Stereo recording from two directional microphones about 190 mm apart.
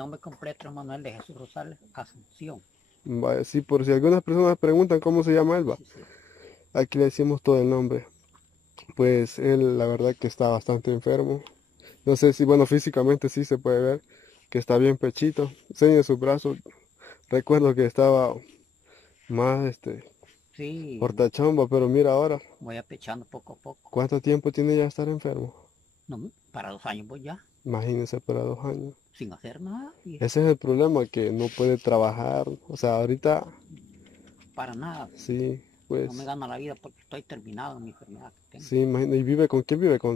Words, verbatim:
Nombre completo, Manuel de Jesús Rosales Asunción. Vale, sí, por si algunas personas preguntan cómo se llama él, va. Sí, sí. Aquí le decimos todo el nombre. Pues él, la verdad que está bastante enfermo. No sé si, bueno, físicamente sí se puede ver que está bien pechito. Enseña sus brazos. Recuerdo que estaba más, este, sí, portachomba, pero mira ahora. Voy apechando poco a poco. ¿Cuánto tiempo tiene ya estar enfermo? No, para dos años voy ya. Imagínense, para dos años. Sin hacer nada. Y... ese es el problema, que no puede trabajar. O sea, ahorita... para nada. Sí, pues... no me gana la vida porque estoy terminado en mi enfermedad que tengo. Sí, imagínate. ¿Y vive con quién vive? ¿Con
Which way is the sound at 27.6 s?
20° left (ahead or behind).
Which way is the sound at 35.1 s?
20° left (ahead or behind).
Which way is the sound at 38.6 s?
20° left (ahead or behind).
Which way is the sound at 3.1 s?
15° left (ahead or behind).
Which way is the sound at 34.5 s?
5° left (ahead or behind).